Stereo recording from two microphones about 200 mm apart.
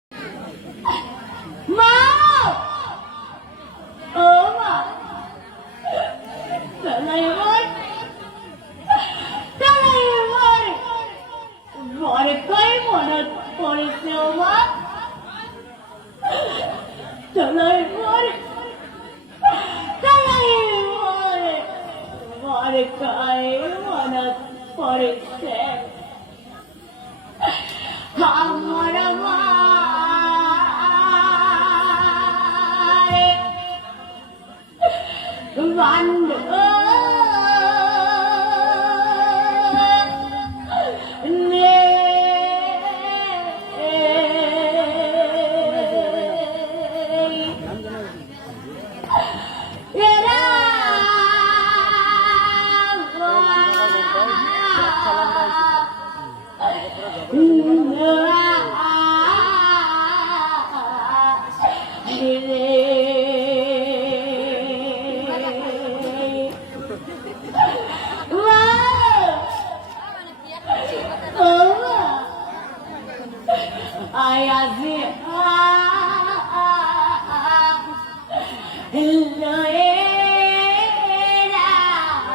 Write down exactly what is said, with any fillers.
মা ও মা তালাই আমার তালাই আমার ঘরে কই মনত পড়েছে ও মা তালাই আমার তালাই আমার ঘরে কই মনত পড়েছে আমার মা বান্ধ I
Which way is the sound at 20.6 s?
25° right (ahead or behind).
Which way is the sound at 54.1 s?
25° right (ahead or behind).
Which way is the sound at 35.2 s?
25° right (ahead or behind).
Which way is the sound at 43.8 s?
25° right (ahead or behind).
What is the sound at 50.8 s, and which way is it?
Singing, 25° right (ahead or behind).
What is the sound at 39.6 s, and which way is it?
Music, 25° right (ahead or behind).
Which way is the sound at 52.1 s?
25° right (ahead or behind).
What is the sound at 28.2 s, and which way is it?
Music, 25° right (ahead or behind).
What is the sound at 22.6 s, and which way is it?
Speech, 25° right (ahead or behind).